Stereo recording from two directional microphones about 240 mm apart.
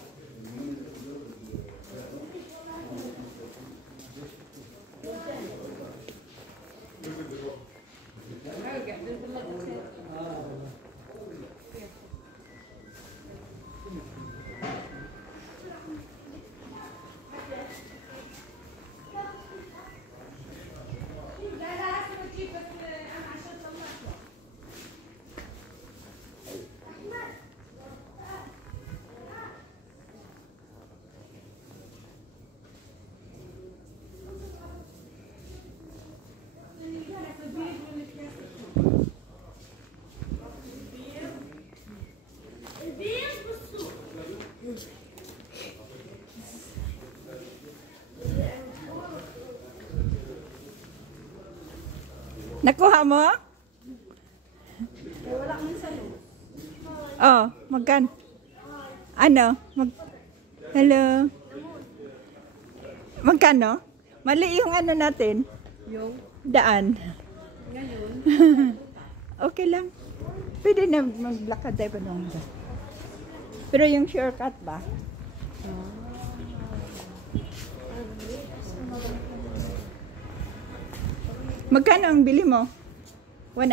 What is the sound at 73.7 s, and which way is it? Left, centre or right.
Speech, centre.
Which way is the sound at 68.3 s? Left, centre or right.
Right.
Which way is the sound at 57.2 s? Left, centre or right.
Right.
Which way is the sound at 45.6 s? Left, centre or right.
Left.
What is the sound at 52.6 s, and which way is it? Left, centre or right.
A woman's voice, right.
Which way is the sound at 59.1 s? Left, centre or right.
Right.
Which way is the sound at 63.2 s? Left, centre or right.
Right.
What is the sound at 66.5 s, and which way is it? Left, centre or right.
Speech, right.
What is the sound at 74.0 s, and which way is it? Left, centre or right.
A woman's voice, centre.